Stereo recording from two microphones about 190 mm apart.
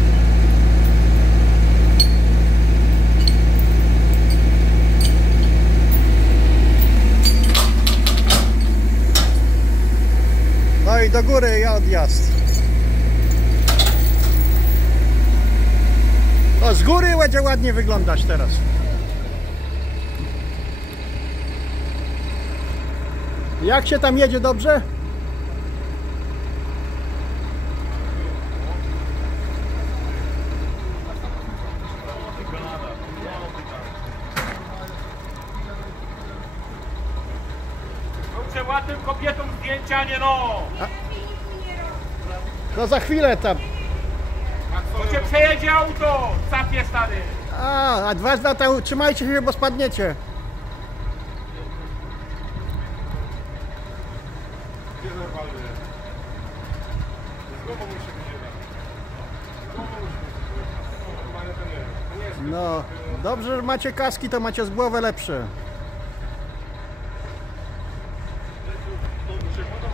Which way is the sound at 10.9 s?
15° left (ahead or behind).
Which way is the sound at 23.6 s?
20° left (ahead or behind).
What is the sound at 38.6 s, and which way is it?
Vehicle, centre (ahead or behind).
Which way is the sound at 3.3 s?
30° left (ahead or behind).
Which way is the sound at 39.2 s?
Centre (ahead or behind).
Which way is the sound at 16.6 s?
10° left (ahead or behind).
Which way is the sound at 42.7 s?
5° left (ahead or behind).